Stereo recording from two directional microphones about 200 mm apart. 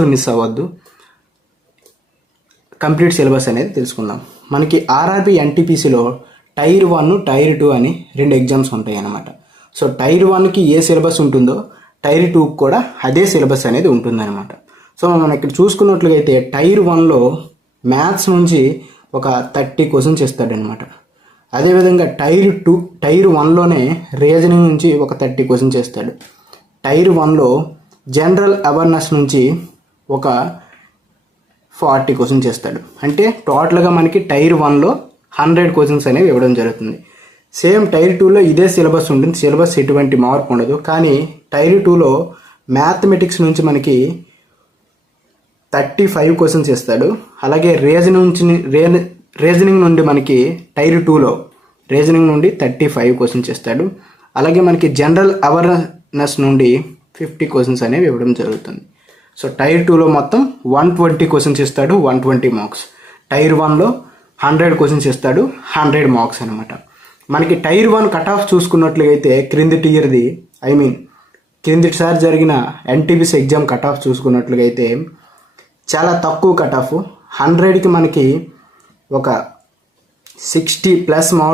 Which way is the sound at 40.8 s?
15° right (ahead or behind).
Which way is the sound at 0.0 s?
5° right (ahead or behind).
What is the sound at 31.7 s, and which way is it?
Speech, 20° right (ahead or behind).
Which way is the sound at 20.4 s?
25° right (ahead or behind).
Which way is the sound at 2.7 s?
10° right (ahead or behind).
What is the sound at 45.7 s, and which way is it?
Speech, 15° right (ahead or behind).